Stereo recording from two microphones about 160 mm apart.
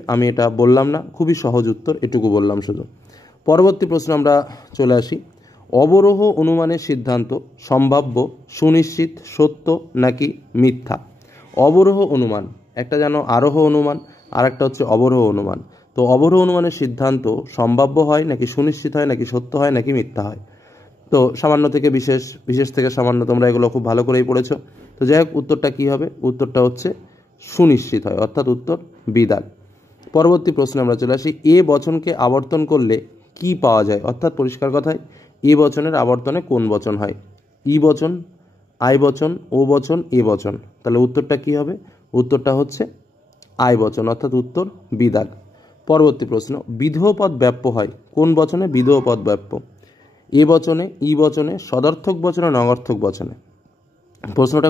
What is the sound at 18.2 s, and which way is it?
A man's voice, 20° left (ahead or behind).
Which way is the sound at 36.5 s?
20° left (ahead or behind).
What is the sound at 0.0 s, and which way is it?
A man's voice, 20° left (ahead or behind).